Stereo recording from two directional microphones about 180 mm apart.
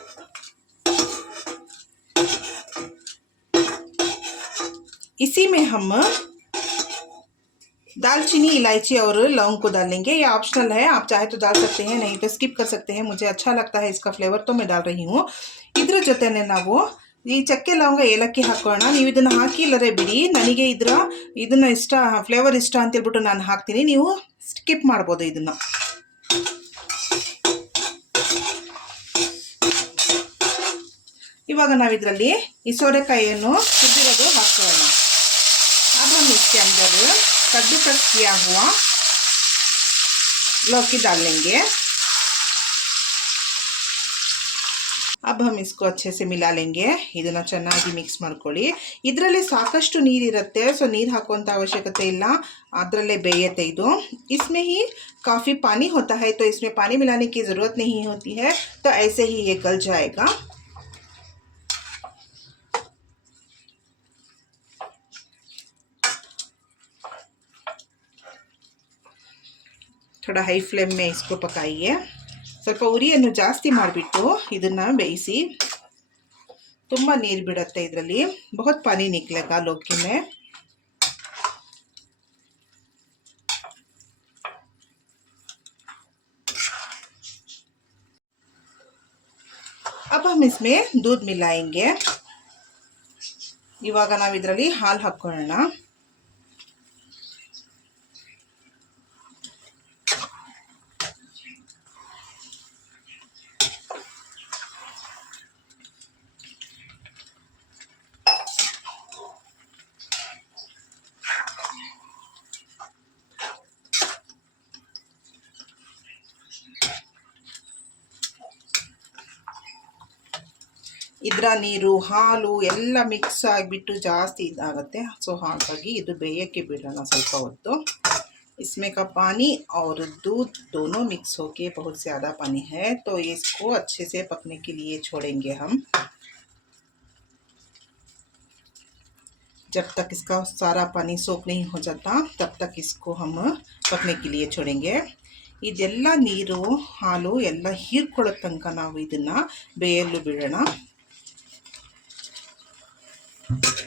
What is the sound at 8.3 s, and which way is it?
A woman's voice, 40° left (ahead or behind).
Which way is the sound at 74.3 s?
45° left (ahead or behind).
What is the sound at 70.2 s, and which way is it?
Speech, 60° left (ahead or behind).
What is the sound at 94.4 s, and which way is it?
Speech, 40° left (ahead or behind).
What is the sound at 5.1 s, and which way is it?
Speech, 50° left (ahead or behind).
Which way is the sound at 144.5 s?
50° left (ahead or behind).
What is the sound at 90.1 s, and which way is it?
Speech, 45° left (ahead or behind).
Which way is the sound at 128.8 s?
50° left (ahead or behind).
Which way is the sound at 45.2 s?
50° left (ahead or behind).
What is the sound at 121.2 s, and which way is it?
Speech, 45° left (ahead or behind).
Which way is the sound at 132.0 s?
45° left (ahead or behind).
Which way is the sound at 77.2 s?
50° left (ahead or behind).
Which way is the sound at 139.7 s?
55° left (ahead or behind).